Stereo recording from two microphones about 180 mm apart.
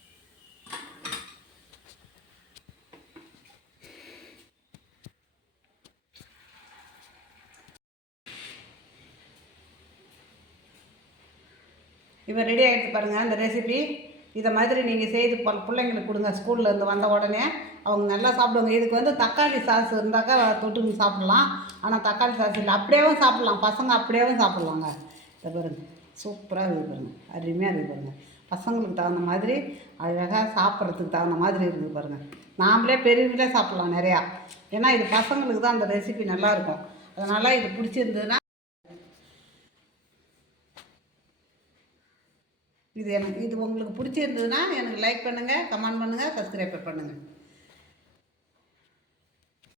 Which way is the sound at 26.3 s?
40° right (ahead or behind).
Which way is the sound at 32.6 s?
45° right (ahead or behind).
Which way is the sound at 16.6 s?
35° right (ahead or behind).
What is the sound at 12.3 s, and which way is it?
A woman's voice, 40° right (ahead or behind).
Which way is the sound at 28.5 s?
40° right (ahead or behind).